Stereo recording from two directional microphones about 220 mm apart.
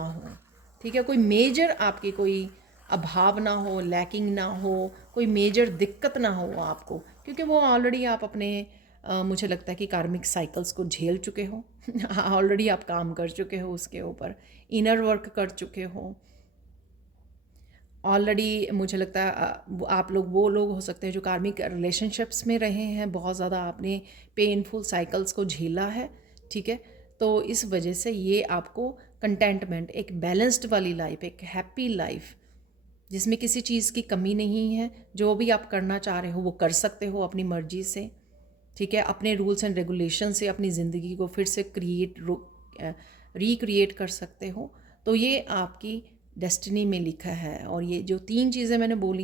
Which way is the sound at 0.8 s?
45° right (ahead or behind).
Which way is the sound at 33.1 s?
45° right (ahead or behind).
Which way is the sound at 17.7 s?
45° right (ahead or behind).